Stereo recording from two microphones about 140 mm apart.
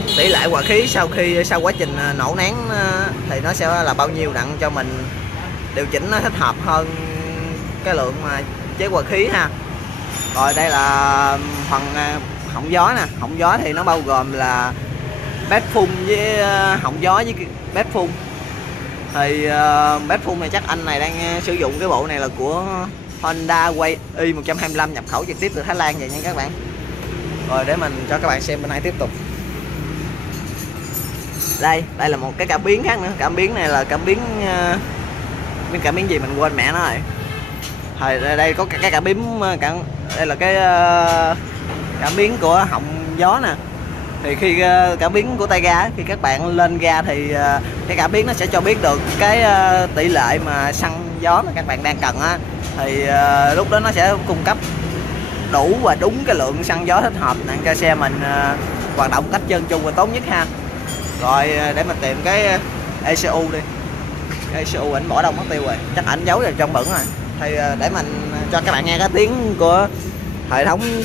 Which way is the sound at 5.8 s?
10° right (ahead or behind).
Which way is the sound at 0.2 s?
5° right (ahead or behind).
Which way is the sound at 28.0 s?
10° left (ahead or behind).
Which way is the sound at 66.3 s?
20° right (ahead or behind).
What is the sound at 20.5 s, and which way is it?
Speech, 20° right (ahead or behind).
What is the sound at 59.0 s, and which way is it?
Speech, centre (ahead or behind).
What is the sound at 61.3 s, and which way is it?
Speech, 20° right (ahead or behind).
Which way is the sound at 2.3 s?
10° right (ahead or behind).